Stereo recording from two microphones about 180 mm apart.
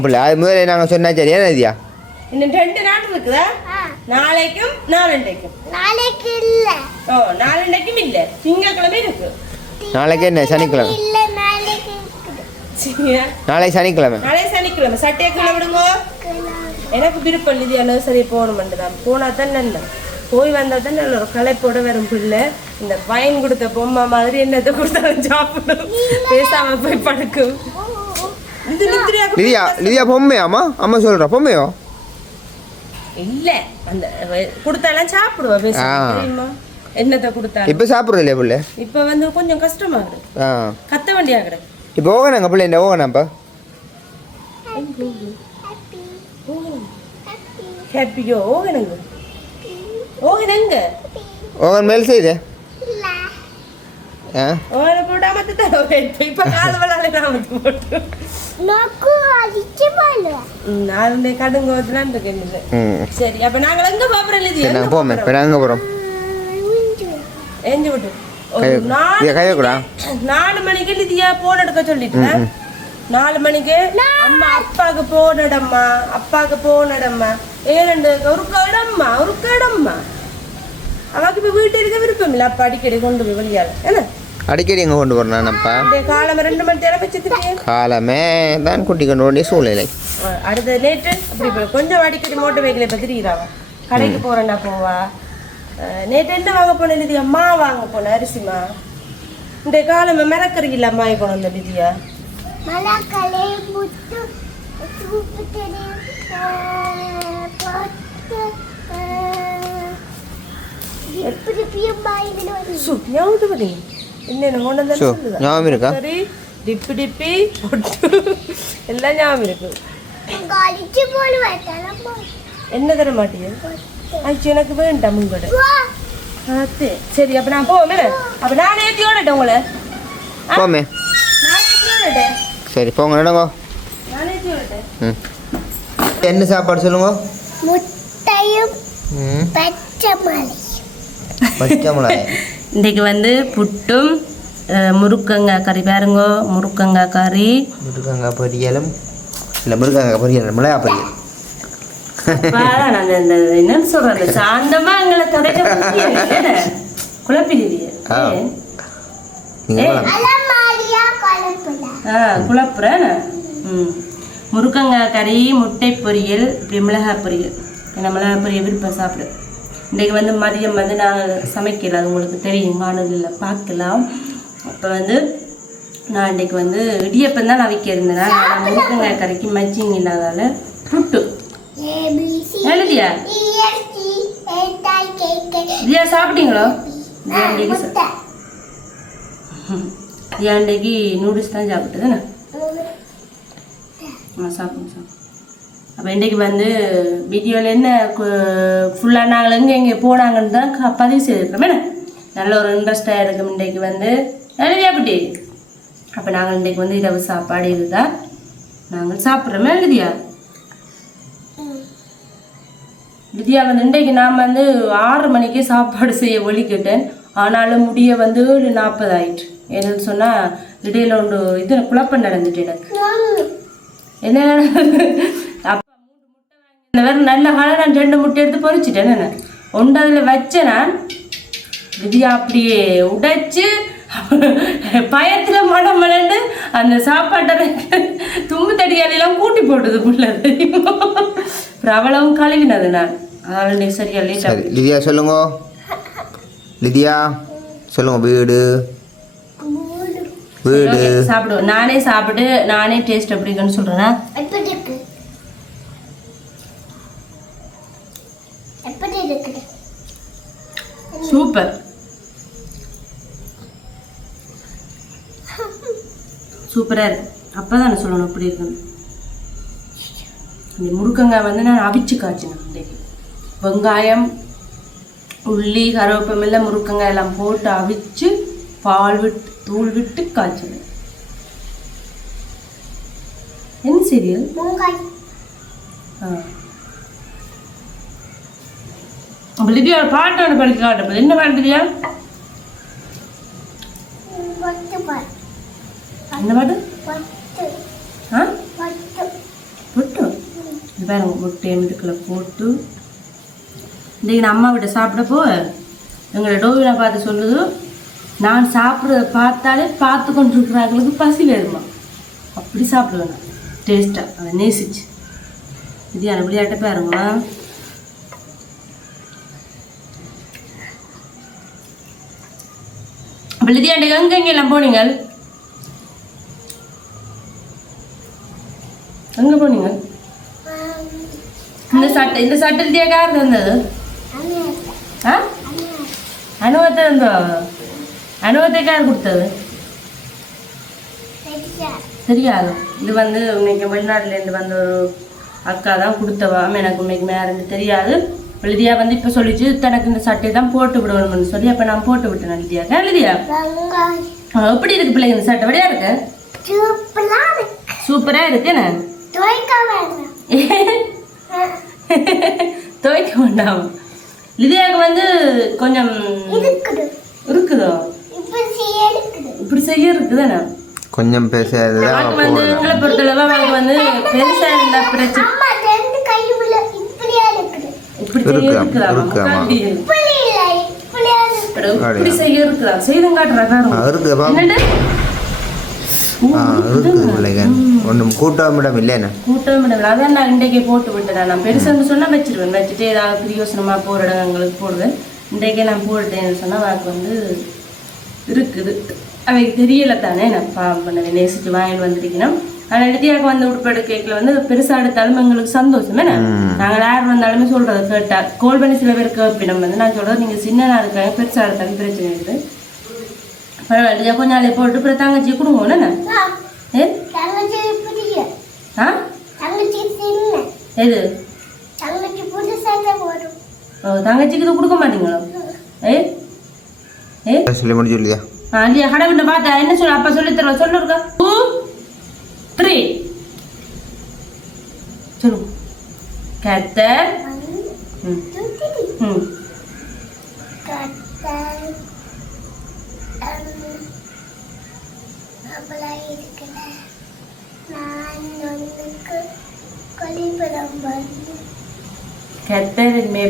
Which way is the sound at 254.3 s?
20° left (ahead or behind).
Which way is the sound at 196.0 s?
5° left (ahead or behind).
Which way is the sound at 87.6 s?
Centre (ahead or behind).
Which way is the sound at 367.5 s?
5° right (ahead or behind).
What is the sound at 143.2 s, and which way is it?
A woman's voice, 5° left (ahead or behind).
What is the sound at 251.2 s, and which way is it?
A woman's voice, 5° right (ahead or behind).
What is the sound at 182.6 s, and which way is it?
A woman's voice, 5° right (ahead or behind).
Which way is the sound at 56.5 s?
15° left (ahead or behind).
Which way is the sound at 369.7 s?
10° right (ahead or behind).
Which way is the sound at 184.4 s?
15° left (ahead or behind).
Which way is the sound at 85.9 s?
15° left (ahead or behind).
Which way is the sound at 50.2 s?
40° left (ahead or behind).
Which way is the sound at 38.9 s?
70° left (ahead or behind).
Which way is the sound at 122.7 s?
10° right (ahead or behind).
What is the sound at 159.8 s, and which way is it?
Speech, 5° left (ahead or behind).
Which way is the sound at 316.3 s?
Centre (ahead or behind).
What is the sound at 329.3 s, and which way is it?
Speech, 10° right (ahead or behind).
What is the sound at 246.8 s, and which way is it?
Speech, 15° left (ahead or behind).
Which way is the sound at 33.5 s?
55° left (ahead or behind).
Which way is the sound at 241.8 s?
5° right (ahead or behind).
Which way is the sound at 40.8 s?
75° left (ahead or behind).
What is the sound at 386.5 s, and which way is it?
Speech, 15° left (ahead or behind).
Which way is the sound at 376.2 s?
10° left (ahead or behind).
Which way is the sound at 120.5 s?
10° left (ahead or behind).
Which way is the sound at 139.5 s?
50° left (ahead or behind).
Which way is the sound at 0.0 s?
5° left (ahead or behind).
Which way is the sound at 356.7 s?
5° left (ahead or behind).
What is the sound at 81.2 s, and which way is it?
A woman's voice, 15° left (ahead or behind).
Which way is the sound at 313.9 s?
5° right (ahead or behind).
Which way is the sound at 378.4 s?
10° left (ahead or behind).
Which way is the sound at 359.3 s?
10° left (ahead or behind).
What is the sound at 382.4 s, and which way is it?
A woman's voice, 15° right (ahead or behind).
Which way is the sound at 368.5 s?
5° left (ahead or behind).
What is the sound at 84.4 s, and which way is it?
A man's voice, 5° right (ahead or behind).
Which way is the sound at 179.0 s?
5° right (ahead or behind).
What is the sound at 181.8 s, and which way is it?
Child singing, 15° left (ahead or behind).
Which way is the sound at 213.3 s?
10° right (ahead or behind).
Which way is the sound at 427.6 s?
10° left (ahead or behind).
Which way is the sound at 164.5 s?
Centre (ahead or behind).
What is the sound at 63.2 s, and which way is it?
A woman's voice, 30° left (ahead or behind).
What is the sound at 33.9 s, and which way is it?
A woman's voice, 35° left (ahead or behind).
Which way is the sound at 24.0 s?
5° left (ahead or behind).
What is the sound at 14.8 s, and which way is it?
A woman's voice, 40° right (ahead or behind).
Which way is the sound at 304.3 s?
Centre (ahead or behind).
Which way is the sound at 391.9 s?
Centre (ahead or behind).